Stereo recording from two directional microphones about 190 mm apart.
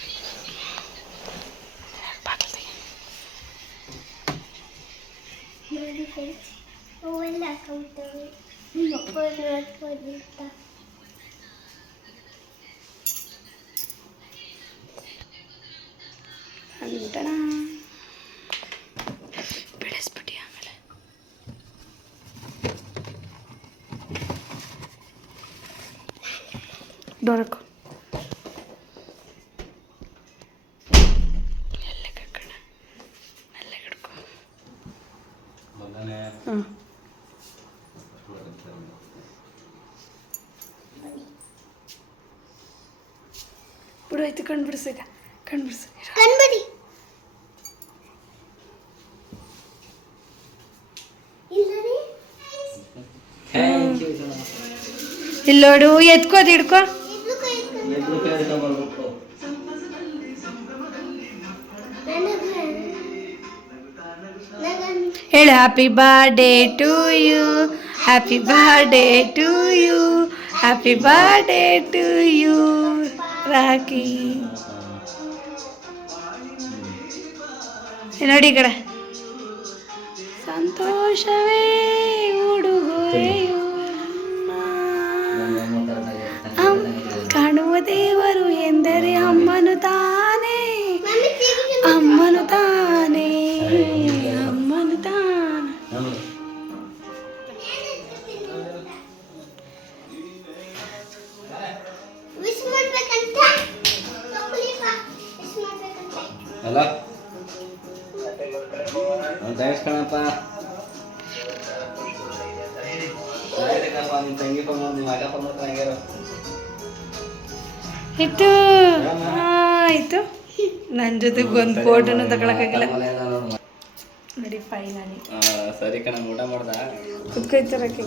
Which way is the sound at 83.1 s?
5° right (ahead or behind).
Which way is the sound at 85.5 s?
Centre (ahead or behind).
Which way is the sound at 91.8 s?
Centre (ahead or behind).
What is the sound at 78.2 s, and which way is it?
Speech, 5° left (ahead or behind).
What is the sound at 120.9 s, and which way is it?
A man's voice, 5° right (ahead or behind).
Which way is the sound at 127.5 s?
10° left (ahead or behind).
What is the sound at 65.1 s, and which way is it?
Speech, centre (ahead or behind).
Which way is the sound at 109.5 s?
20° left (ahead or behind).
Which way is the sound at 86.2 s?
5° right (ahead or behind).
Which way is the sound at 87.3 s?
5° right (ahead or behind).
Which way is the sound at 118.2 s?
5° left (ahead or behind).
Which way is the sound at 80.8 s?
Centre (ahead or behind).